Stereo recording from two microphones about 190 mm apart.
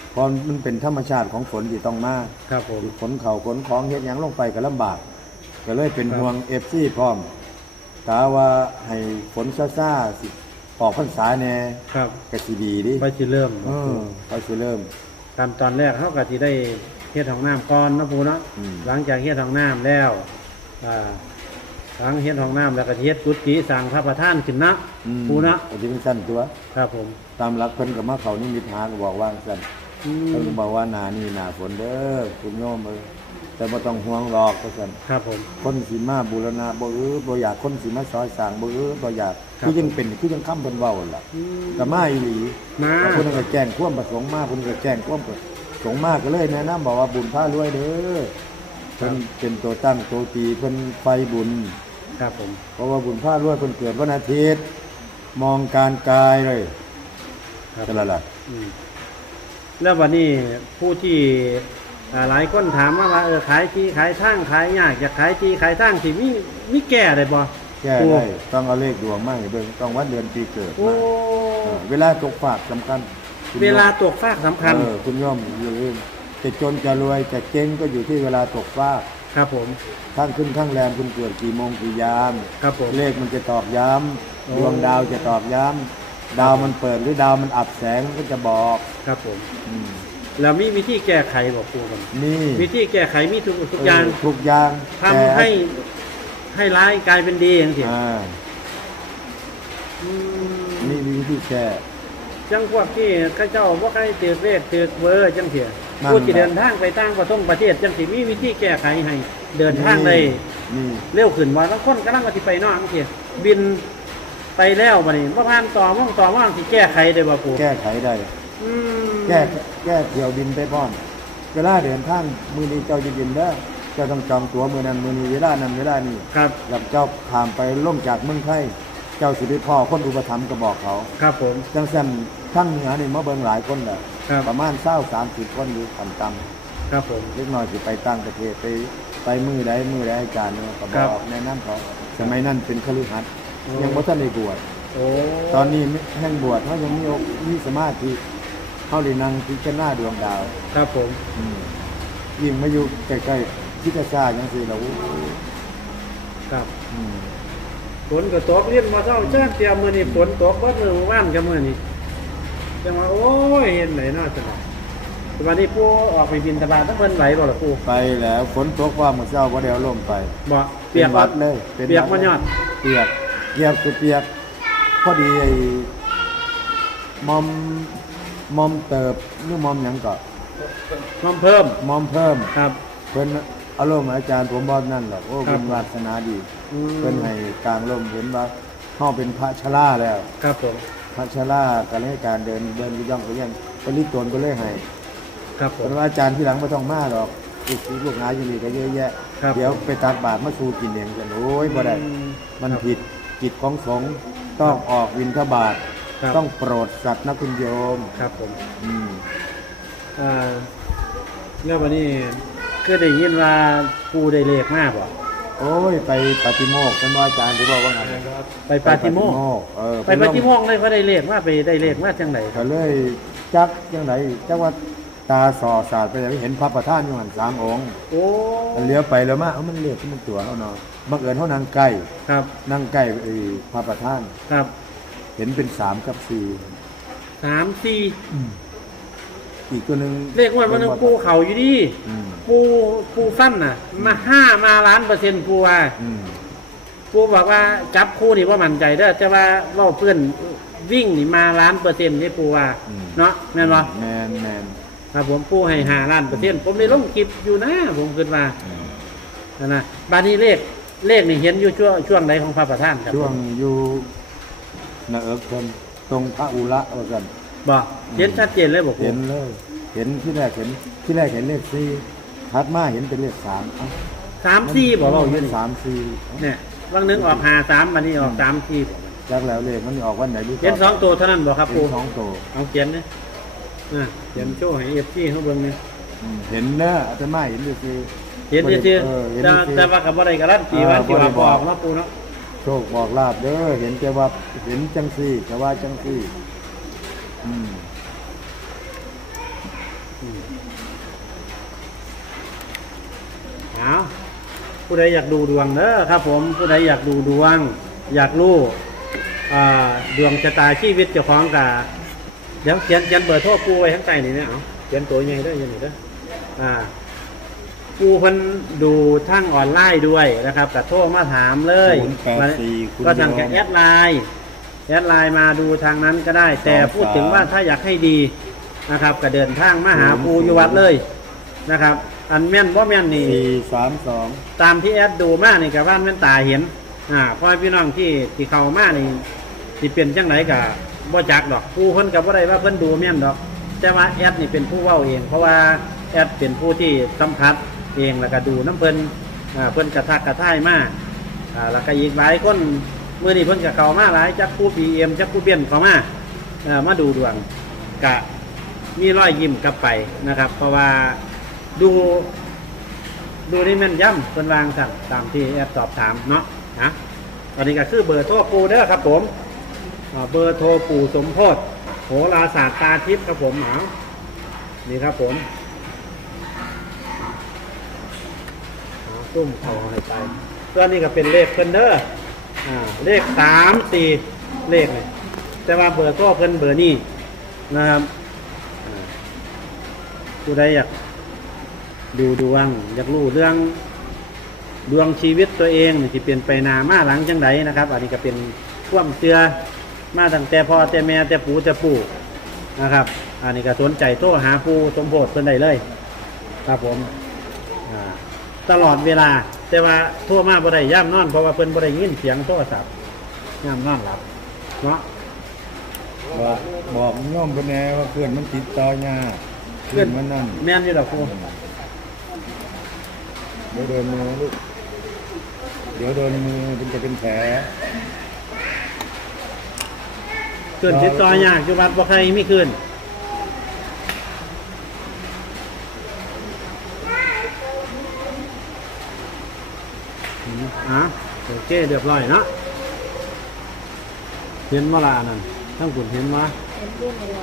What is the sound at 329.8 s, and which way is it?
A man's voice, 60° left (ahead or behind).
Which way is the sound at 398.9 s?
55° left (ahead or behind).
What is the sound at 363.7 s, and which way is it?
Speech, 60° left (ahead or behind).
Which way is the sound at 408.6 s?
50° left (ahead or behind).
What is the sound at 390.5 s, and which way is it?
Speech, 55° left (ahead or behind).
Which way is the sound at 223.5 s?
15° right (ahead or behind).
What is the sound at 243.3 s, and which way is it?
Speech, 60° left (ahead or behind).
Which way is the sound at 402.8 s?
55° left (ahead or behind).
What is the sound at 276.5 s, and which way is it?
Speech, 60° left (ahead or behind).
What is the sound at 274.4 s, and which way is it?
Speech, 65° left (ahead or behind).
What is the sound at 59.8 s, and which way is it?
Speech, 65° left (ahead or behind).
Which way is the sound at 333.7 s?
35° right (ahead or behind).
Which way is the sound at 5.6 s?
25° right (ahead or behind).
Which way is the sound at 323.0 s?
60° left (ahead or behind).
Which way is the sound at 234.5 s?
60° left (ahead or behind).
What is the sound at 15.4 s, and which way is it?
Speech, 60° left (ahead or behind).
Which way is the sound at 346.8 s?
60° left (ahead or behind).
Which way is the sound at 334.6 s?
60° left (ahead or behind).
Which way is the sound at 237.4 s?
60° left (ahead or behind).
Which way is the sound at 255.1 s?
65° left (ahead or behind).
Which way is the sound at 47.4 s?
20° right (ahead or behind).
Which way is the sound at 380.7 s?
55° left (ahead or behind).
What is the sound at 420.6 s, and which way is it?
Speech, 55° left (ahead or behind).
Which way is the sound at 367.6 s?
60° left (ahead or behind).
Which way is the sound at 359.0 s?
60° left (ahead or behind).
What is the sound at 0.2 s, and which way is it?
Speech, 20° right (ahead or behind).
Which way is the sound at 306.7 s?
60° left (ahead or behind).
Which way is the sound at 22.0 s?
60° left (ahead or behind).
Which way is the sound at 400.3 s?
55° left (ahead or behind).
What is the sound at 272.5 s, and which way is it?
Speech, 20° right (ahead or behind).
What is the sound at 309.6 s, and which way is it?
Speech, 55° left (ahead or behind).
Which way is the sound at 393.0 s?
60° left (ahead or behind).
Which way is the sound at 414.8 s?
50° left (ahead or behind).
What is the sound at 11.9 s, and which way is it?
Speech, 60° left (ahead or behind).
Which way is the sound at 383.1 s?
55° left (ahead or behind).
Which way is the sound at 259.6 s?
65° left (ahead or behind).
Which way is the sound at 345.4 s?
60° left (ahead or behind).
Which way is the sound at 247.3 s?
60° left (ahead or behind).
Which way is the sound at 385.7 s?
55° left (ahead or behind).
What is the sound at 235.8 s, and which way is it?
Mantra, 20° right (ahead or behind).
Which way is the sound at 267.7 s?
60° left (ahead or behind).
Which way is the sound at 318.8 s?
65° left (ahead or behind).